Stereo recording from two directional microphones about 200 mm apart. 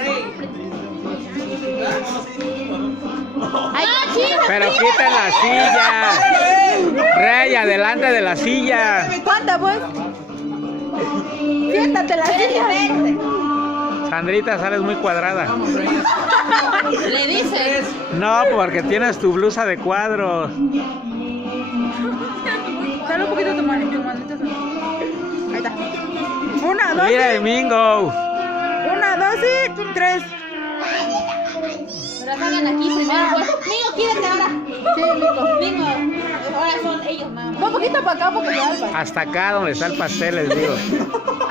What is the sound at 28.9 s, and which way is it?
Speech, 10° left (ahead or behind).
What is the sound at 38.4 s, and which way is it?
Speech, centre (ahead or behind).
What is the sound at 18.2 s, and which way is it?
Speech, centre (ahead or behind).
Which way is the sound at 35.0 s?
15° right (ahead or behind).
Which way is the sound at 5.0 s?
Centre (ahead or behind).